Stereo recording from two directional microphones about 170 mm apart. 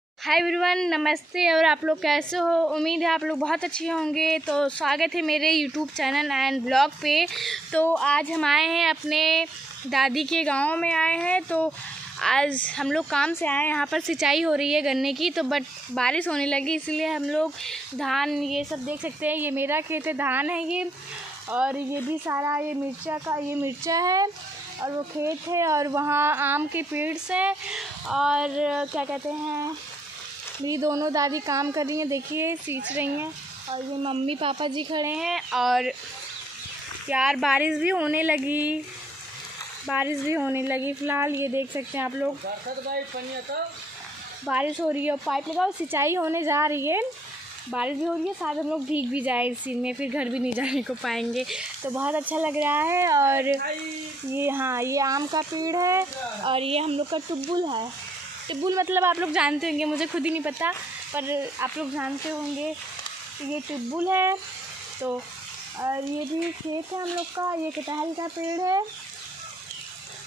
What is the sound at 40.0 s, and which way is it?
Speech, 15° right (ahead or behind).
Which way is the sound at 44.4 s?
10° right (ahead or behind).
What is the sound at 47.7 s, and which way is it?
A woman's voice, 10° right (ahead or behind).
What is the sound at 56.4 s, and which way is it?
Speech, 35° right (ahead or behind).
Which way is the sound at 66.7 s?
20° right (ahead or behind).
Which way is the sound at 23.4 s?
15° right (ahead or behind).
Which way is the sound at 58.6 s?
15° right (ahead or behind).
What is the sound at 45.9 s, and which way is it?
Speech, 15° right (ahead or behind).